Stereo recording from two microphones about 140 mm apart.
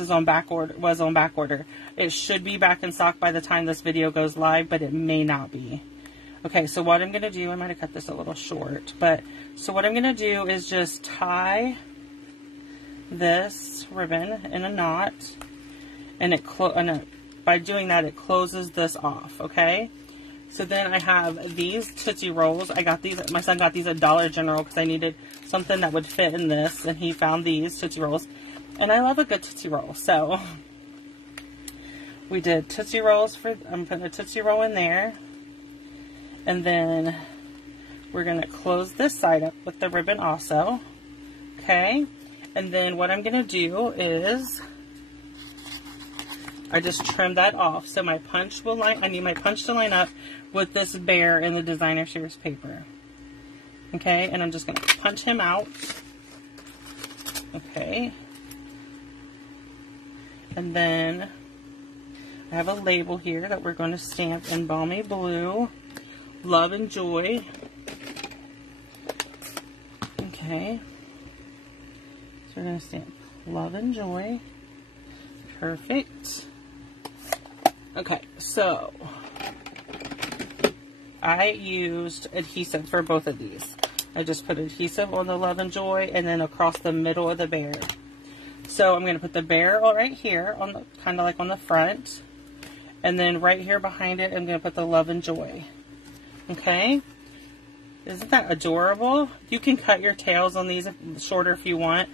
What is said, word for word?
on back order was on back order. It should be back in stock by the time this video goes live, but it may not be. Okay, so what I'm going to do, I might have cut this a little short, but so what I'm going to do is just tie this ribbon in a knot, and it clo and it, by doing that it closes this off. Okay, so then I have these Tootsie Rolls. I got these, my son got these at Dollar General because I needed something that would fit in this, and he found these Tootsie Rolls. And I love a good Tootsie Roll, so we did Tootsie Rolls for, I'm putting a Tootsie Roll in there. And then we're going to close this side up with the ribbon also. Okay. And then what I'm going to do is I just trim that off. So my punch will line, I need my punch to line up with this bear in the Designer Series paper. Okay. And I'm just going to punch him out. Okay. And then I have a label here that we're going to stamp in Balmy Blue. Love and Joy. Okay. So we're going to stamp Love and Joy. Perfect. Okay, so I used adhesive for both of these. I just put adhesive on the Love and Joy and then across the middle of the bear. So I'm going to put the bear right here, on the, kind of like on the front. And then right here behind it, I'm going to put the Love and Joy. Okay, isn't that adorable? You can cut your tails on these shorter if you want.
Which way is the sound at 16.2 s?
45° left (ahead or behind).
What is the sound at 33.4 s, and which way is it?
Speech, 45° left (ahead or behind).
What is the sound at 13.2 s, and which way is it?
A man's voice, 45° left (ahead or behind).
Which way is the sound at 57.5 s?
45° left (ahead or behind).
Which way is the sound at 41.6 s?
45° left (ahead or behind).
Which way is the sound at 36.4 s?
40° left (ahead or behind).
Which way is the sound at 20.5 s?
50° left (ahead or behind).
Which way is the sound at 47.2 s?
45° left (ahead or behind).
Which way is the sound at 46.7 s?
20° left (ahead or behind).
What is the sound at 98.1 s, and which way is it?
A woman's voice, 40° left (ahead or behind).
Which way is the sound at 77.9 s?
40° left (ahead or behind).